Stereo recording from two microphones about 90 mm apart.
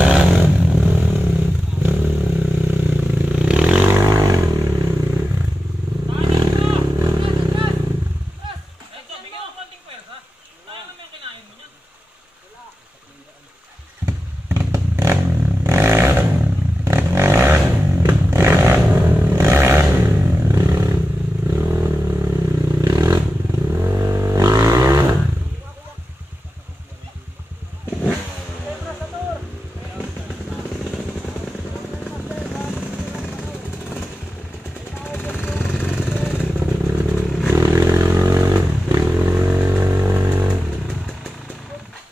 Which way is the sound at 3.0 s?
15° right (ahead or behind).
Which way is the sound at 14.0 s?
25° right (ahead or behind).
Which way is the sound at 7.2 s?
65° right (ahead or behind).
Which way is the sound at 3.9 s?
30° right (ahead or behind).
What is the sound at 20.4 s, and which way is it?
Roaring cats, 25° right (ahead or behind).